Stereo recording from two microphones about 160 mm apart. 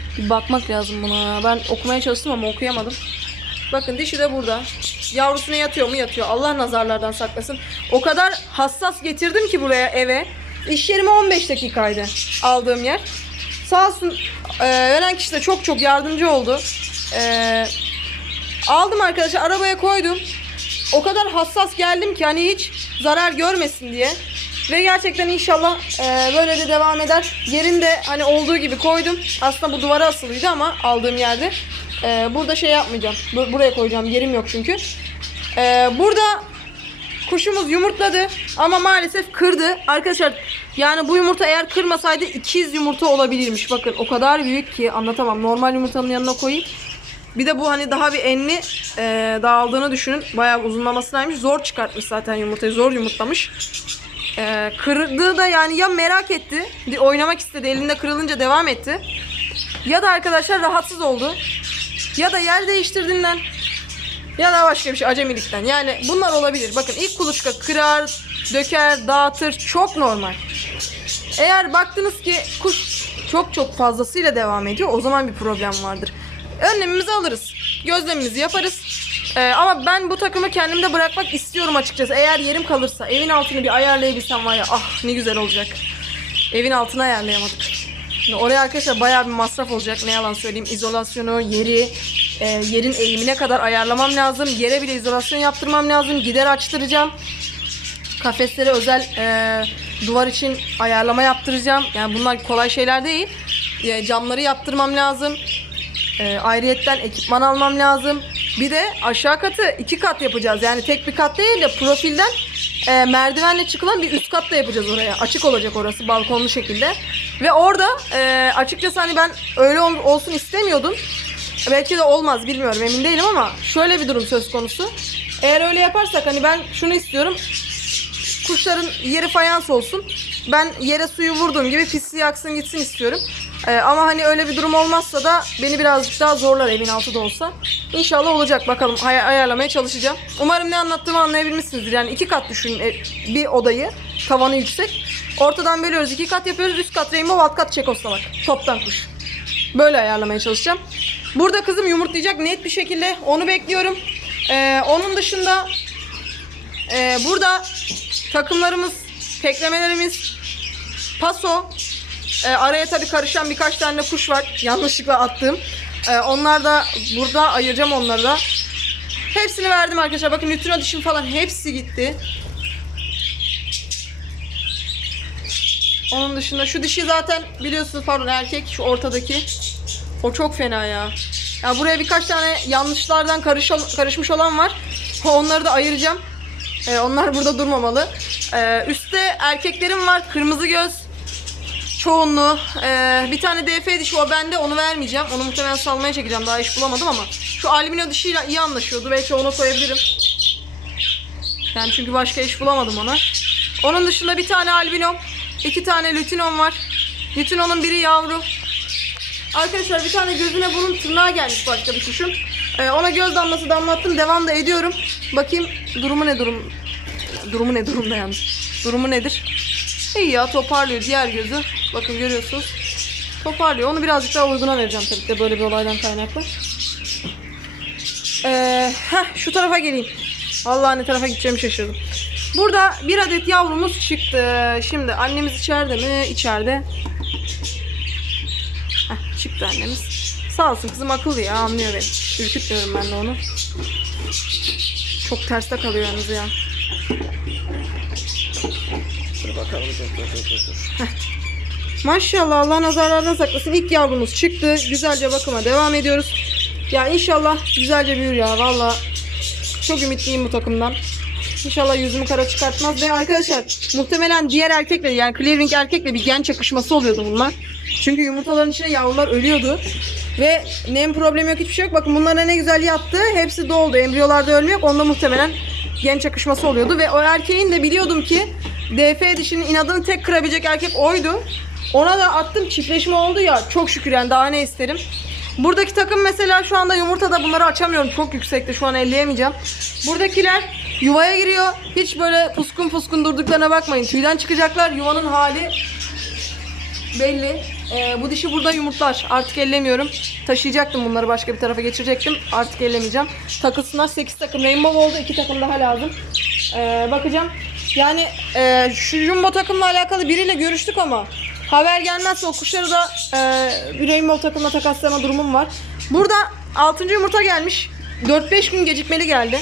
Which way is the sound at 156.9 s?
Centre (ahead or behind).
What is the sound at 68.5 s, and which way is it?
A woman's voice, 5° right (ahead or behind).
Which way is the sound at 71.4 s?
25° right (ahead or behind).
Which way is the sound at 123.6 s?
30° right (ahead or behind).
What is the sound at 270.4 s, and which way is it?
Speech, 30° right (ahead or behind).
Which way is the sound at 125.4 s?
40° right (ahead or behind).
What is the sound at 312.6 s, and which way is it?
Speech, 30° right (ahead or behind).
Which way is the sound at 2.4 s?
5° right (ahead or behind).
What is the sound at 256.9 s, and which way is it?
Speech, 15° right (ahead or behind).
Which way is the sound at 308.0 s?
40° right (ahead or behind).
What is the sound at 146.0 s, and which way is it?
Speech, 10° right (ahead or behind).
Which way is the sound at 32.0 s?
10° left (ahead or behind).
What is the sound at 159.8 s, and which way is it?
Squawk, 10° right (ahead or behind).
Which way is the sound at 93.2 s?
10° right (ahead or behind).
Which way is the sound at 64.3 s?
25° right (ahead or behind).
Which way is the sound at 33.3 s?
20° left (ahead or behind).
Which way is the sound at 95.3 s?
25° right (ahead or behind).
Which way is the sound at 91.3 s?
25° right (ahead or behind).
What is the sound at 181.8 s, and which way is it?
Speech, 20° right (ahead or behind).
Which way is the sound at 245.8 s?
10° right (ahead or behind).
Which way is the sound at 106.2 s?
15° right (ahead or behind).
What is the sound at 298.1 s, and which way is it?
A woman's voice, 10° left (ahead or behind).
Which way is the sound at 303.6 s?
45° right (ahead or behind).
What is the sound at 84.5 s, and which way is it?
A woman's voice, 15° right (ahead or behind).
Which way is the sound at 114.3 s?
30° right (ahead or behind).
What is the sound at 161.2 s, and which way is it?
Speech, 5° right (ahead or behind).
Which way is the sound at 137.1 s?
30° right (ahead or behind).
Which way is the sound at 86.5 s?
10° right (ahead or behind).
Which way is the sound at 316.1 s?
20° right (ahead or behind).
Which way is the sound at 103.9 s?
5° left (ahead or behind).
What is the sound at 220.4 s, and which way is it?
Speech, 15° left (ahead or behind).